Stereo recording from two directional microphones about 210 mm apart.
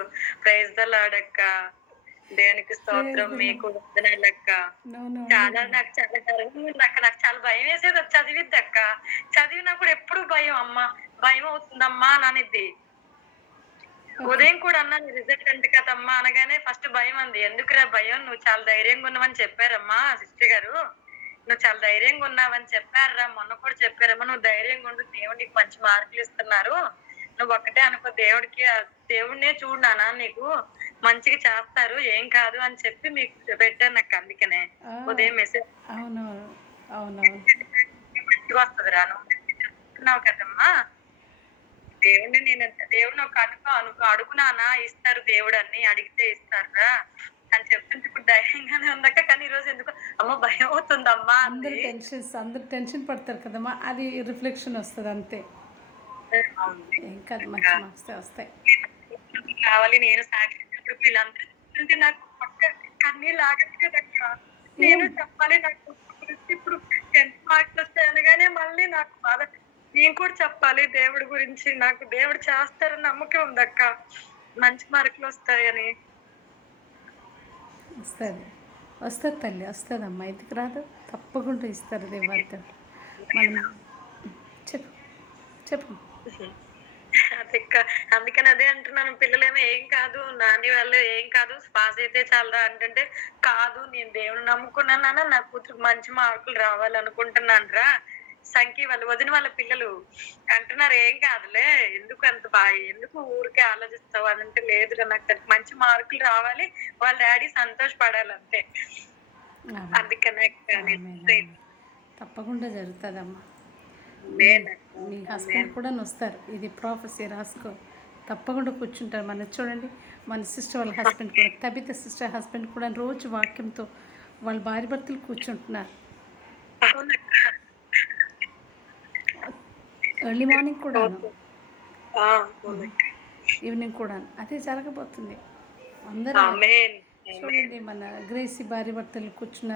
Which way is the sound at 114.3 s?
40° left (ahead or behind).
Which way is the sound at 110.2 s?
40° left (ahead or behind).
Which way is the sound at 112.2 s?
10° right (ahead or behind).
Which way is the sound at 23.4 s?
40° left (ahead or behind).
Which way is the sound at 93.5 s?
45° left (ahead or behind).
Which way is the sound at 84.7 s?
10° right (ahead or behind).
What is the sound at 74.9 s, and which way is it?
A woman's voice, 45° left (ahead or behind).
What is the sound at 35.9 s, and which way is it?
Speech, 10° right (ahead or behind).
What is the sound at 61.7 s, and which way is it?
Telephone, 45° left (ahead or behind).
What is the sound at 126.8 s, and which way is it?
Telephone, 45° left (ahead or behind).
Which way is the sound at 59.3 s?
45° left (ahead or behind).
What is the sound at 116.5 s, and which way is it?
A woman's voice, 10° right (ahead or behind).